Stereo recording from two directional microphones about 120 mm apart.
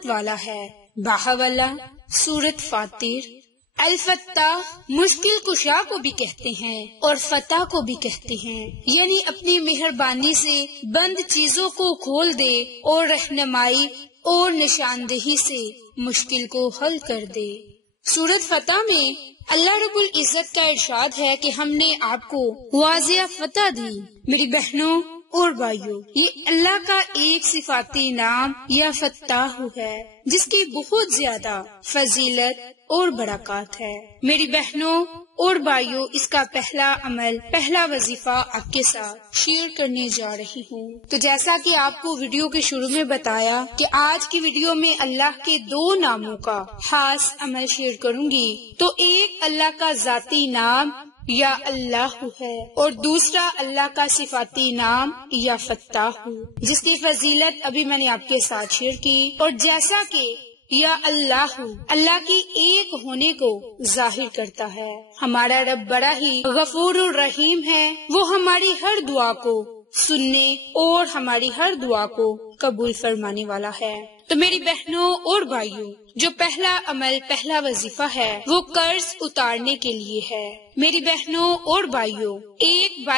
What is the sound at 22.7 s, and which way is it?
A woman's voice, 5° left (ahead or behind).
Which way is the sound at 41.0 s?
25° left (ahead or behind).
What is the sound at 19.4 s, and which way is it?
A child's voice, 40° left (ahead or behind).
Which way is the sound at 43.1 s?
25° left (ahead or behind).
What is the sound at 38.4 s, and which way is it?
A woman's voice, 45° left (ahead or behind).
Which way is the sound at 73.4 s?
Centre (ahead or behind).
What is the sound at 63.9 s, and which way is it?
Speech, 30° left (ahead or behind).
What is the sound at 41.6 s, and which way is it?
A woman's voice, 25° left (ahead or behind).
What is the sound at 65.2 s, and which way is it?
A woman's voice, 15° left (ahead or behind).